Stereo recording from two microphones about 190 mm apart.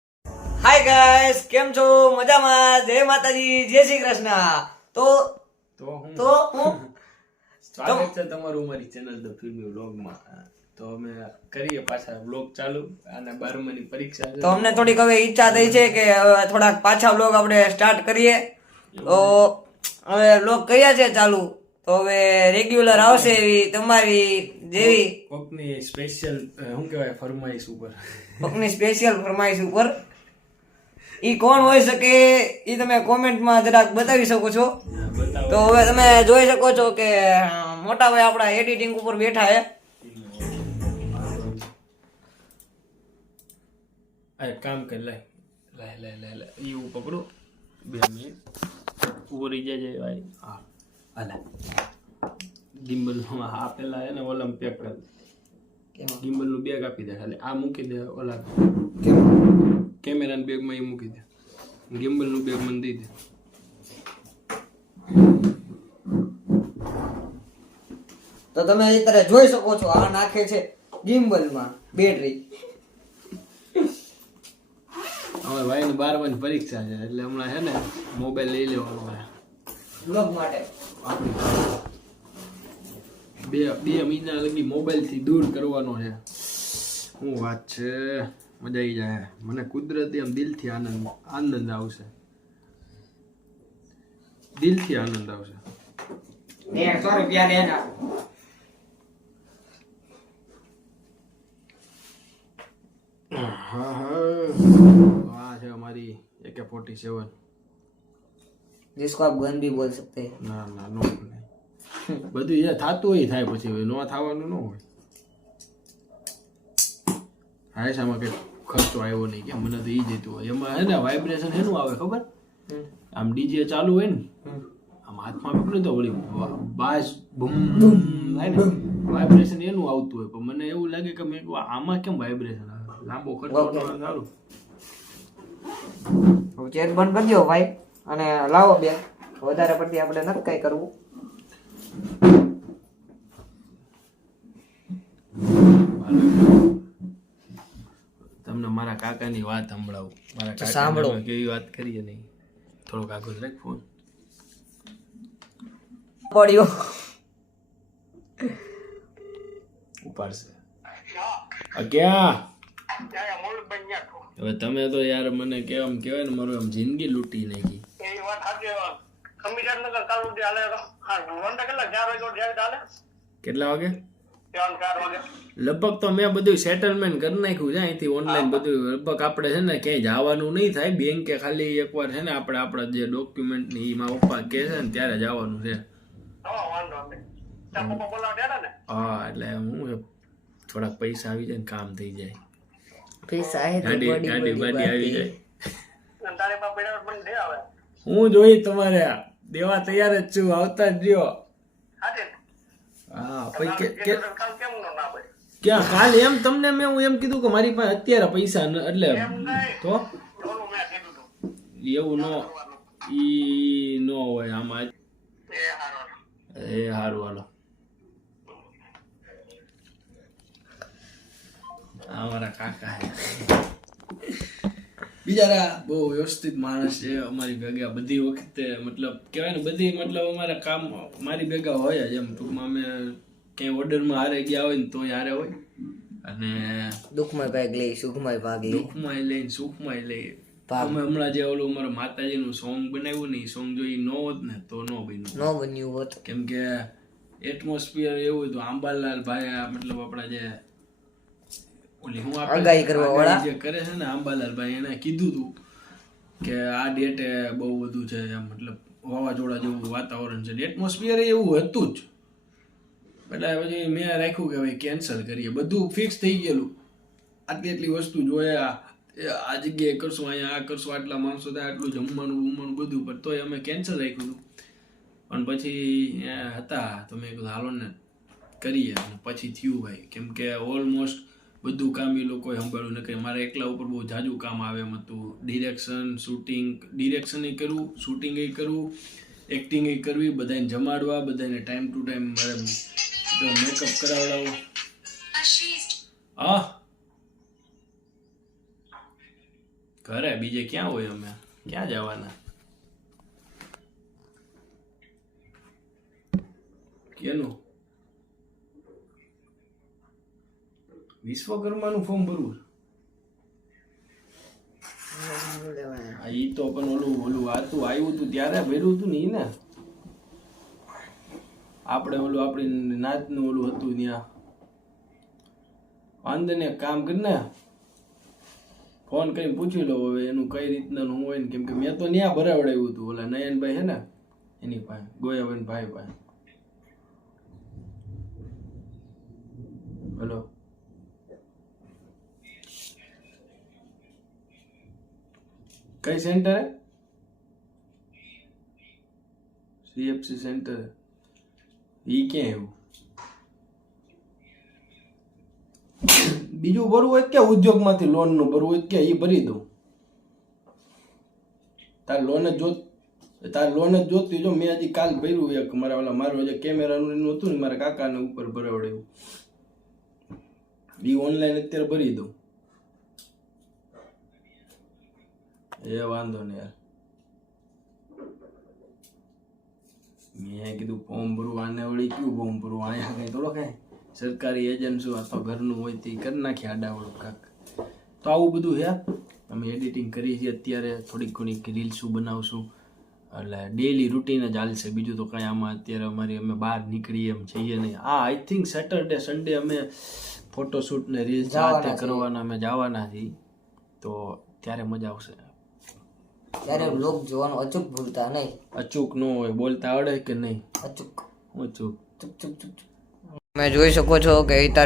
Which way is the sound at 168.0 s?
10° right (ahead or behind).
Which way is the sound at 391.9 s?
5° right (ahead or behind).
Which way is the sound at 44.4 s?
45° left (ahead or behind).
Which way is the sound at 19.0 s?
5° left (ahead or behind).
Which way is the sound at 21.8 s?
10° left (ahead or behind).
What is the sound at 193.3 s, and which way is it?
Speech, 10° left (ahead or behind).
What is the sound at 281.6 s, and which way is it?
A man's voice, 15° right (ahead or behind).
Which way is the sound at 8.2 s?
15° right (ahead or behind).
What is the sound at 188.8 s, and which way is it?
Speech, 15° right (ahead or behind).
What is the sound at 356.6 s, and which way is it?
A man's voice, 10° right (ahead or behind).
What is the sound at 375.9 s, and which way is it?
Speech, 10° right (ahead or behind).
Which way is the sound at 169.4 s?
5° right (ahead or behind).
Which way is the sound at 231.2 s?
15° right (ahead or behind).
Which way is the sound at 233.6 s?
15° right (ahead or behind).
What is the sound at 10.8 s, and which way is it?
Speech, 15° right (ahead or behind).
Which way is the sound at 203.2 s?
10° right (ahead or behind).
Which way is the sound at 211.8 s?
30° right (ahead or behind).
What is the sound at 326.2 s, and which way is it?
Speech, 10° right (ahead or behind).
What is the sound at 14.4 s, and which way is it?
Speech, 5° left (ahead or behind).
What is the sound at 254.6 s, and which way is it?
Speech, 15° right (ahead or behind).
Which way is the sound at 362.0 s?
15° right (ahead or behind).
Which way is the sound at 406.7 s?
20° left (ahead or behind).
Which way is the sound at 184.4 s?
20° right (ahead or behind).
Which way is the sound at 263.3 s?
15° right (ahead or behind).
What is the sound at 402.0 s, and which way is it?
Speech, 5° right (ahead or behind).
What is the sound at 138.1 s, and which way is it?
Speech, 5° right (ahead or behind).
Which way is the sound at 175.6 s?
15° right (ahead or behind).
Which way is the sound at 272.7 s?
15° right (ahead or behind).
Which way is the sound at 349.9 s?
10° right (ahead or behind).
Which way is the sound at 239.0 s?
15° right (ahead or behind).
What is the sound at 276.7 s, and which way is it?
A man's voice, 10° right (ahead or behind).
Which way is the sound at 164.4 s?
25° right (ahead or behind).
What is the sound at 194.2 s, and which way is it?
Speech, 10° right (ahead or behind).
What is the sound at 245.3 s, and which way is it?
Speech, 10° left (ahead or behind).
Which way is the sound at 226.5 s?
10° right (ahead or behind).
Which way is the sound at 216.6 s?
20° right (ahead or behind).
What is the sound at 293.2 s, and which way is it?
Music, 50° right (ahead or behind).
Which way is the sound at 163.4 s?
Centre (ahead or behind).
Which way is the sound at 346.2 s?
10° right (ahead or behind).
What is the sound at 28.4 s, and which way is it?
Speech, 5° left (ahead or behind).